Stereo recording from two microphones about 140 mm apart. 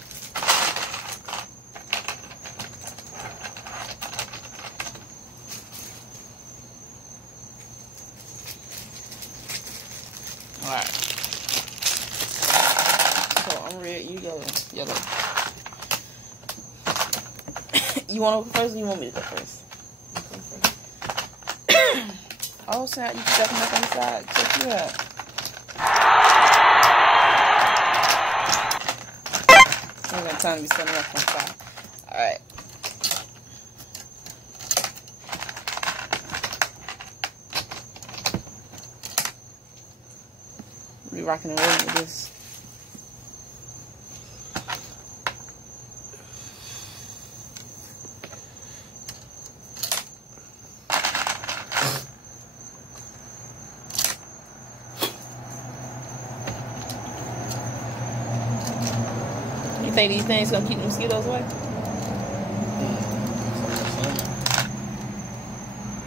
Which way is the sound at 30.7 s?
20° right (ahead or behind).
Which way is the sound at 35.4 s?
15° right (ahead or behind).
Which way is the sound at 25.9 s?
Centre (ahead or behind).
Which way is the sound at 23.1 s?
15° right (ahead or behind).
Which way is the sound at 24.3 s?
20° right (ahead or behind).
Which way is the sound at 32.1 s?
15° left (ahead or behind).